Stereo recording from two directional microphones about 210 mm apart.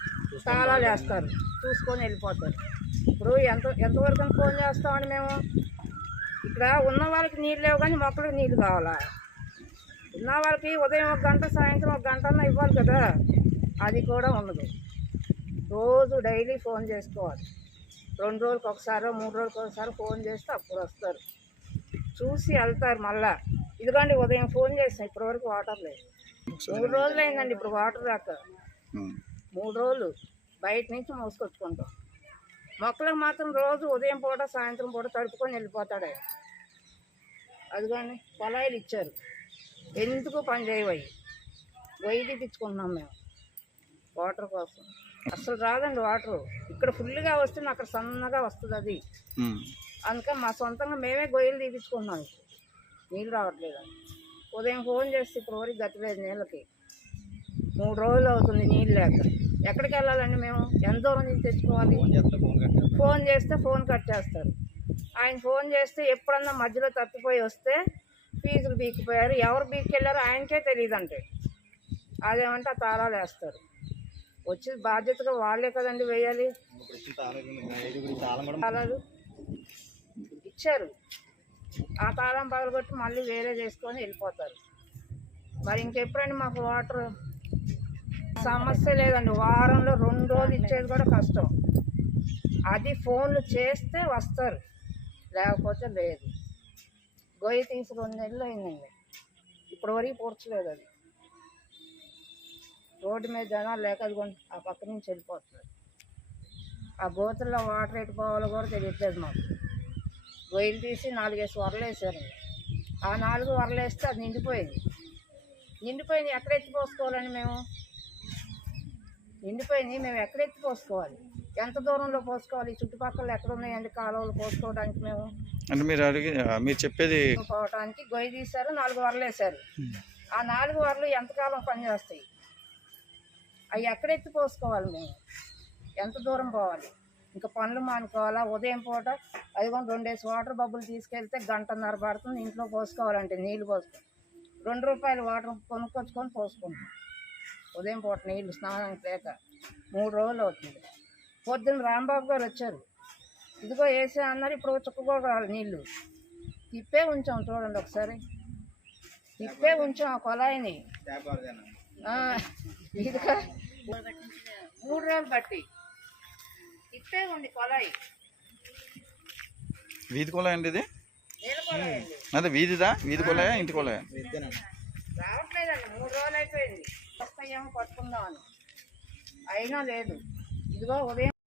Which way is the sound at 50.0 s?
15° left (ahead or behind).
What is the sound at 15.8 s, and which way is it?
Speech, 15° left (ahead or behind).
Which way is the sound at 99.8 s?
20° left (ahead or behind).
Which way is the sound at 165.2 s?
50° left (ahead or behind).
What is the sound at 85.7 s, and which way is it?
Speech, 20° left (ahead or behind).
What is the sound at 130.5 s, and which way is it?
Speech, centre (ahead or behind).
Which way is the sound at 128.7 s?
5° left (ahead or behind).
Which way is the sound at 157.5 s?
10° left (ahead or behind).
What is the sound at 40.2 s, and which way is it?
Speech, 15° left (ahead or behind).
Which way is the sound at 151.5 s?
20° left (ahead or behind).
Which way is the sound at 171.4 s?
60° left (ahead or behind).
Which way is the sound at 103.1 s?
15° left (ahead or behind).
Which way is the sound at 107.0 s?
15° left (ahead or behind).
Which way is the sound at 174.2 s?
45° left (ahead or behind).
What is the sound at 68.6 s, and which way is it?
Speech, 15° left (ahead or behind).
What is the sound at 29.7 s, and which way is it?
Speech, 15° left (ahead or behind).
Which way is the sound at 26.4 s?
Centre (ahead or behind).